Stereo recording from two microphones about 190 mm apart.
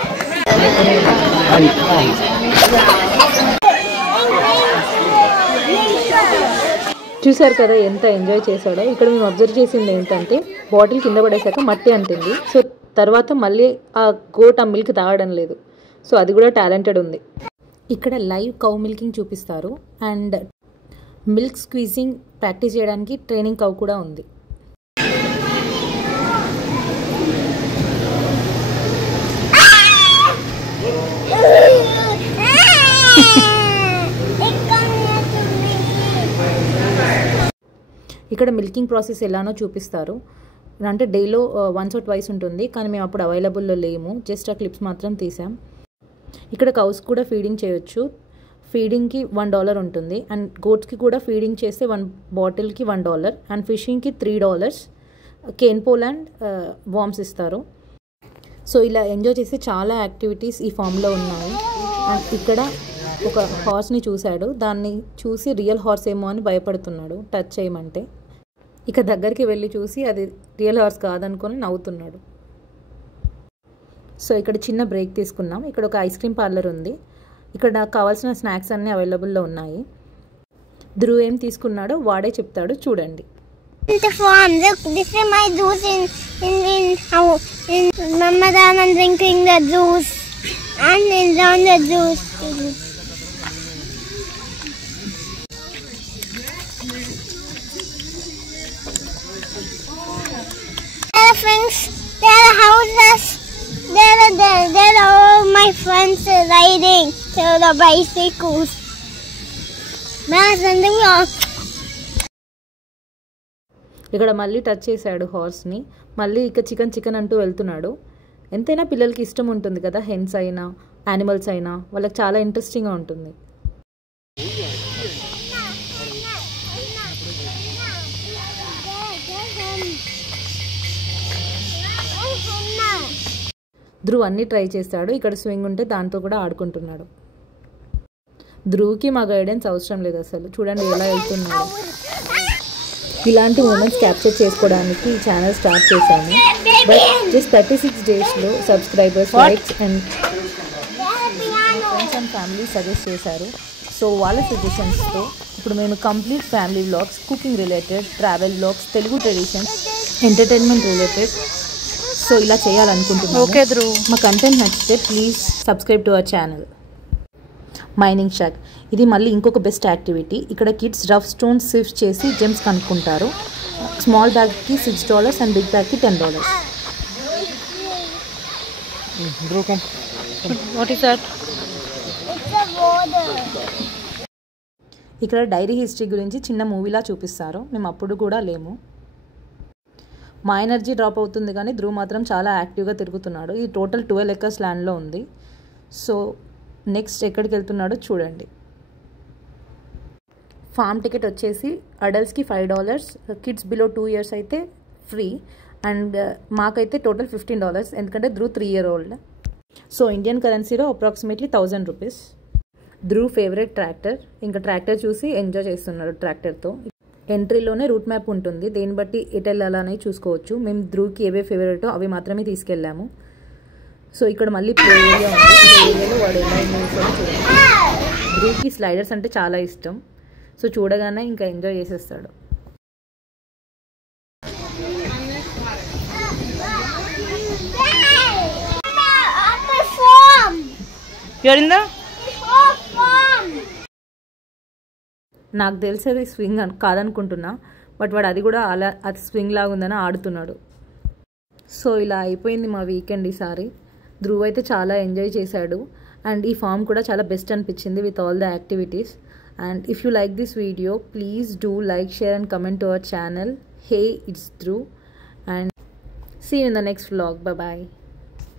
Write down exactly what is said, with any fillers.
చూసారు కదా ఎంత ఎంజాయ్ చేశాడో. ఇక్కడ మేము అబ్జర్వ్ చేసింది ఏంటంటే బాటిల్ కింద పడేసాక మట్టి అంటుంది. సో తర్వాత మళ్ళీ ఆ గోట్ ఆ మిల్క్ తాగడం లేదు. సో అది కూడా టాలెంటెడ్ ఉంది. ఇక్కడ లైవ్ కౌ మిల్కింగ్ చూపిస్తారు అండ్ మిల్క్ స్క్వీజింగ్ ప్రాక్టీస్ చేయడానికి ట్రైనింగ్ కౌ కూడా ఉంది. ఇక్కడ మిల్కింగ్ ప్రాసెస్ ఎలానో చూపిస్తారు. అంటే డేలో వన్స్ ఆర్ ట్వైస్ ఉంటుంది, కానీ మేము అప్పుడు అవైలబుల్లో లేము. జస్ట్ ఆ క్లిప్స్ మాత్రం తీసాం. ఇక్కడ కౌస్ కూడా ఫీడింగ్ చేయొచ్చు. ఫీడింగ్కి వన్ డాలర్ ఉంటుంది అండ్ గోట్స్కి కూడా ఫీడింగ్ చేస్తే one బాటిల్కి one dollar and ఫిషింగ్కి three dollars Kane pole and worms ఇస్తారు. సో ఇలా ఎంజాయ్ చేస్తే చాలా యాక్టివిటీస్ ఈ ఫామ్లో ఉన్నాయి. అండ్ ఇక్కడ ఒక హార్స్ని చూశాడు. దాన్ని చూసి రియల్ హార్స్ ఏమో అని భయపడుతున్నాడు టచ్ చేయమంటే. ఇక దగ్గరికి వెళ్ళి చూసి అది రియల్ హార్స్ కాదనుకొని నవ్వుతున్నాడు. సో ఇక్కడ చిన్న బ్రేక్ తీసుకున్నాం. ఇక్కడ ఒక ఐస్ క్రీమ్ పార్లర్ ఉంది. ఇక్కడ నాకు కావాల్సిన స్నాక్స్ అన్నీ అవైలబుల్లో ఉన్నాయి. ధ్రువ్ ఏం తీసుకున్నాడో వాడే చెప్తాడు, చూడండి. There are houses. There are there, there are all my friends riding to the bicycles. ఇక్కడ మళ్ళీ టచ్ చేశాడు హార్స్ని. మళ్ళీ ఇక చికెన్ చికెన్ అంటూ వెళ్తున్నాడు. ఎంతైనా పిల్లలకి ఇష్టం ఉంటుంది కదా, హెన్స్ అయినా యానిమల్స్ అయినా వాళ్ళకి చాలా ఇంట్రెస్టింగ్గా ఉంటుంది. ధ్రువ్ అన్నీ ట్రై చేస్తాడు. ఇక్కడ స్వింగ్ ఉంటే దాంతో కూడా ఆడుకుంటున్నాడు. ధ్రువ్కి మా గైడెన్స్ అవసరం లేదు అసలు. చూడండి ఎలా వెళ్తున్నాడు. ఇలాంటి మూమెంట్స్ క్యాప్చర్ చేసుకోవడానికి ఈ ఛానల్ స్టార్ట్ చేశాను. బట్ జస్ట్ థర్టీ సిక్స్ డేస్లో subscribers, likes and friends and family suggest చేశారు. సో వాళ్ళ సజెషన్స్తో ఇప్పుడు మేము complete family vlogs, cooking related, travel vlogs, Telugu traditions, entertainment related so ఇలా చేయాలనుకుంటున్నాను. ఓకే ధ్రువ్, మా కంటెంట్ నచ్చితే please subscribe to our channel. Mining shock, ఇది మళ్ళీ ఇంకొక బెస్ట్ యాక్టివిటీ. ఇక్కడ కిడ్స్ రఫ్ స్టోన్స్ సిఫ్ట్ చేసి Gems కనుక్కుంటారు. Small బ్యాగ్కి six dollars and big బ్యాగ్కి ten dollars. ఇక్కడ డైరీ హిస్టరీ గురించి చిన్న మూవీలా చూపిస్తారు. మేము అప్పుడు కూడా లేము. మా ఎనర్జీ డ్రాప్ అవుతుంది కానీ ధ్రువ్ మాత్రం చాలా యాక్టివ్గా తిరుగుతున్నాడు. ఈ టోటల్ ట్వెల్వ్ ఎకర్స్ ల్యాండ్లో ఉంది. సో నెక్స్ట్ ఎక్కడికి వెళ్తున్నాడో చూడండి. ఫామ్ టికెట్ వచ్చేసి అడల్ట్స్కి five dollars, kids below two years అయితే ఫ్రీ అండ్ మాకైతే టోటల్ ఫిఫ్టీన్ డాలర్స్ ఎందుకంటే Dhruv three year old. So Indian కరెన్సీలో approximately thousand rupees. Dhruv favourite tractor. ఇంకా ట్రాక్టర్ చూసి ఎంజాయ్ చేస్తున్నాడు ట్రాక్టర్తో. ఎంట్రీలోనే రూట్ మ్యాప్ ఉంటుంది, దేన్ని బట్టి ఎటు వెళ్ళాలనేది చూసుకోవచ్చు. మేము ధ్రువ్కి ఏవే ఫేవరెటో అవి మాత్రమే తీసుకెళ్ళాము. సో ఇక్కడ మళ్ళీ ప్లే ఏరియా ఉంది. ఏరియాలో వాడు ఎలా ఎంజాయ్ చూడండి. ధ్రువ్కి స్లైడర్స్ అంటే చాలా ఇష్టం. సో చూడగానే ఇంకా ఎంజాయ్ చేసేస్తాడు. నాకు తెలిసేది స్వింగ్ కాదనుకుంటున్నా, బట్ వాడు అది కూడా అలా అది స్వింగ్ లాగా ఉందని ఆడుతున్నాడు. సో ఇలా అయిపోయింది మా వీకెండ్ ఈసారి. ధ్రువ్ అయితే చాలా ఎంజాయ్ చేశాడు అండ్ ఈ ఫామ్ కూడా చాలా బెస్ట్ అనిపించింది with all the activities. And if you like this video please do like, share and comment to our channel. Hey, it's Dhruv and see you in the next vlog. Bye bye.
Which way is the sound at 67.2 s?
25° right (ahead or behind).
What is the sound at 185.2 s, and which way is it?
Speech, 15° right (ahead or behind).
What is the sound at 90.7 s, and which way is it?
A child's voice, 5° left (ahead or behind).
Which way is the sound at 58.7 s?
25° right (ahead or behind).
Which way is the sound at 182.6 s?
20° left (ahead or behind).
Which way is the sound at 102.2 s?
5° left (ahead or behind).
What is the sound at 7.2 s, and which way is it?
A woman's voice, 20° right (ahead or behind).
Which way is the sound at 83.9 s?
5° left (ahead or behind).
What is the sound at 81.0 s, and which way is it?
A woman's voice, 15° right (ahead or behind).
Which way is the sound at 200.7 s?
20° right (ahead or behind).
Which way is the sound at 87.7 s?
5° left (ahead or behind).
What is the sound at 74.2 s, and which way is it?
A woman's voice, 15° right (ahead or behind).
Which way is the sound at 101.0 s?
5° left (ahead or behind).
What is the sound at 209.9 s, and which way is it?
A woman's voice, 15° right (ahead or behind).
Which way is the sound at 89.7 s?
10° right (ahead or behind).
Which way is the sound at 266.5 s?
15° right (ahead or behind).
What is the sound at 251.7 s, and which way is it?
A woman's voice, 15° right (ahead or behind).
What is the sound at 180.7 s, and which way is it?
Speech, centre (ahead or behind).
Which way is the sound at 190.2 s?
20° right (ahead or behind).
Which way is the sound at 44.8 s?
20° right (ahead or behind).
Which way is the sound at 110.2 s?
Centre (ahead or behind).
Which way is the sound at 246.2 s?
15° right (ahead or behind).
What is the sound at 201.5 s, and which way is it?
A woman's voice, 20° right (ahead or behind).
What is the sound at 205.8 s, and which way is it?
Speech, 15° right (ahead or behind).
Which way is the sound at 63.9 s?
25° right (ahead or behind).